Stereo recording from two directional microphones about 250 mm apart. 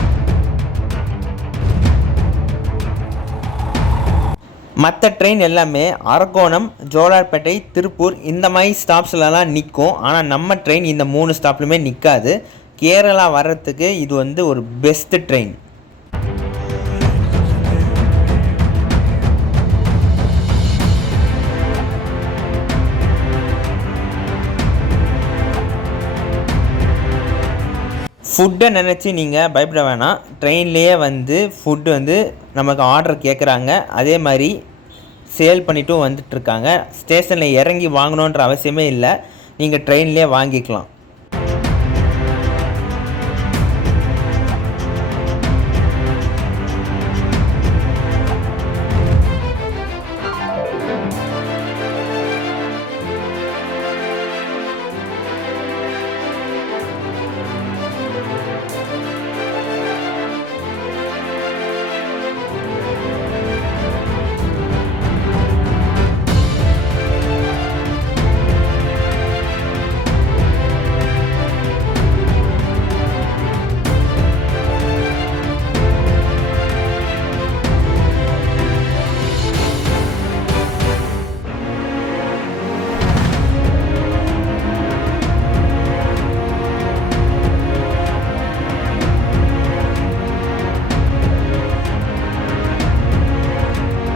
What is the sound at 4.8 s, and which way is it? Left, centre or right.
Speech, left.